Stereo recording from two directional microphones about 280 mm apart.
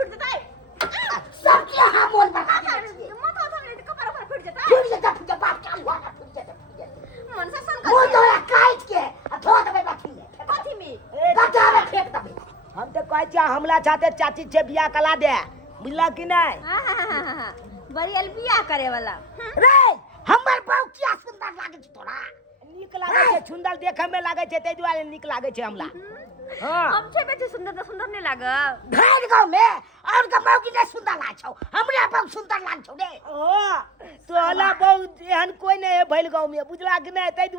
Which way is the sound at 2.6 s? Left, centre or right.
Centre.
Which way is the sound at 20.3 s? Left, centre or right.
Centre.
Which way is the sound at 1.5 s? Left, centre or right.
Centre.